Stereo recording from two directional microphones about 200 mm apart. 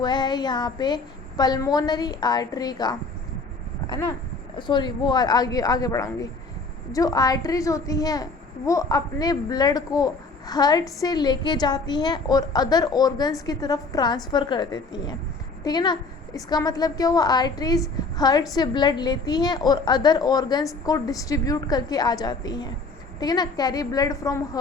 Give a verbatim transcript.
हुआ है यहाँ पे पल्मोनरी आर्टरी का, है ना, सॉरी वो आगे आगे बढ़ाऊँगी। जो आर्टरीज होती हैं वो अपने ब्लड को हार्ट से लेके जाती हैं और अदर ऑर्गन्स की तरफ ट्रांसफ़र कर देती हैं, ठीक है ना। इसका मतलब क्या हुआ, आर्टरीज हार्ट से ब्लड लेती हैं और अदर ऑर्गन्स को डिस्ट्रीब्यूट करके आ जाती हैं, ठीक है ना। Carry blood from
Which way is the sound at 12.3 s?
20° left (ahead or behind).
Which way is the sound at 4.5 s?
25° left (ahead or behind).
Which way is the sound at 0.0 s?
20° left (ahead or behind).